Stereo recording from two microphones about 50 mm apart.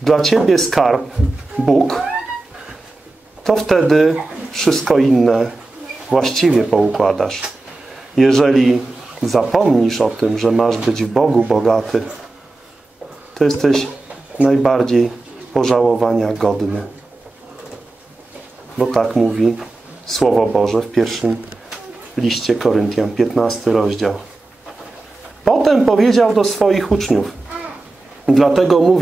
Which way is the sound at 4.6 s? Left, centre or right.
Centre.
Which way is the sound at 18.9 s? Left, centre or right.
Centre.